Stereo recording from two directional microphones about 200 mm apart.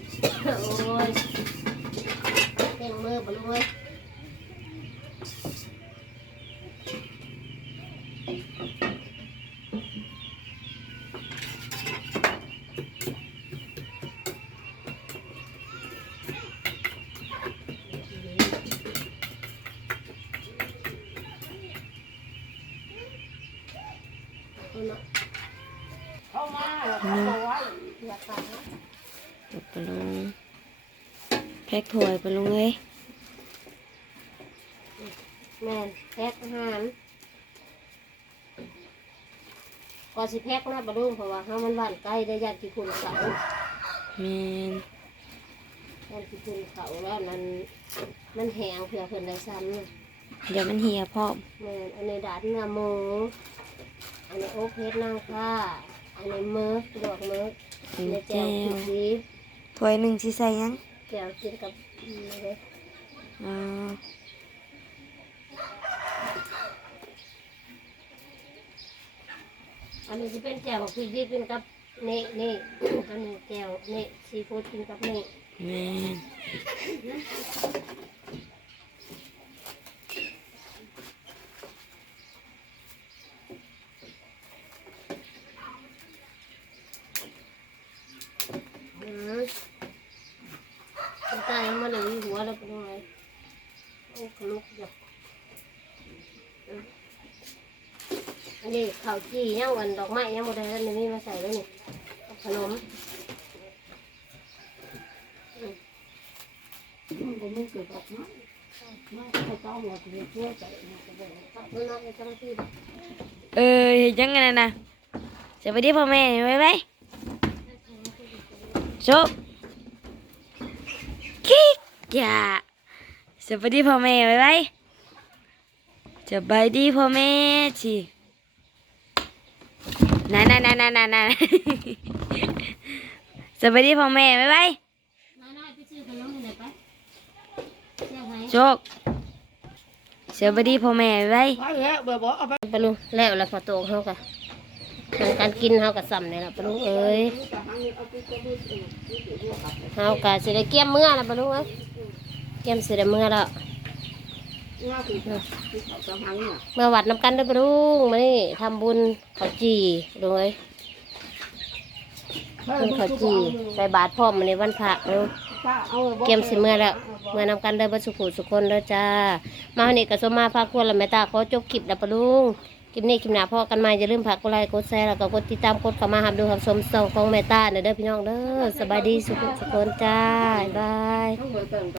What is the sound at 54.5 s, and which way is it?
Speech, 10° left (ahead or behind).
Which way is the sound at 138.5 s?
Centre (ahead or behind).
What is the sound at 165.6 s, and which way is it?
Speech, 25° right (ahead or behind).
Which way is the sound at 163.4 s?
10° left (ahead or behind).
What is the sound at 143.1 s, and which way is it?
Speech, centre (ahead or behind).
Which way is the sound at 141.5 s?
35° left (ahead or behind).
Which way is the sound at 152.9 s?
Centre (ahead or behind).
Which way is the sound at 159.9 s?
Centre (ahead or behind).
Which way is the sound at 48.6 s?
20° left (ahead or behind).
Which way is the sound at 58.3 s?
10° left (ahead or behind).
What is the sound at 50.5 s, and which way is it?
Speech, 10° left (ahead or behind).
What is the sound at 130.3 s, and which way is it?
Speech, centre (ahead or behind).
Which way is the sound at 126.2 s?
5° left (ahead or behind).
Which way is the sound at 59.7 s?
20° left (ahead or behind).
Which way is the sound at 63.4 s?
10° left (ahead or behind).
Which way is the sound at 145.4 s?
Centre (ahead or behind).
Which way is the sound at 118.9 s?
5° left (ahead or behind).